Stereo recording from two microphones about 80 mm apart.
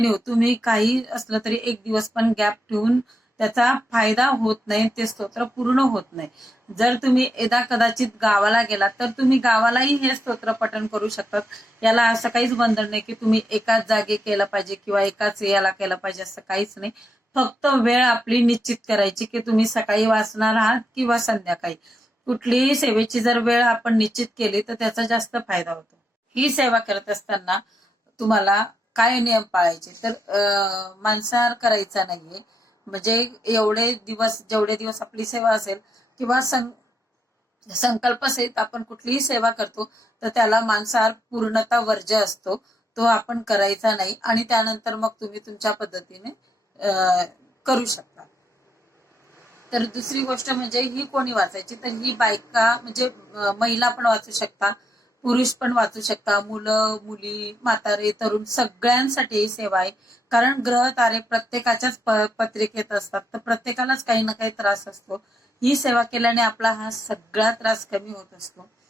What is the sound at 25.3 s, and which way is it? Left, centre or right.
Speech, centre.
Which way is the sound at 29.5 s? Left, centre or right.
Left.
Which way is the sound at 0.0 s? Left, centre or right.
Centre.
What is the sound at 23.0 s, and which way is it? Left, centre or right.
Speech, centre.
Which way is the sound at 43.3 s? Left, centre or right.
Left.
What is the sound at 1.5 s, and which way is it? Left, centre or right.
A woman's voice, centre.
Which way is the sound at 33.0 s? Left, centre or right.
Left.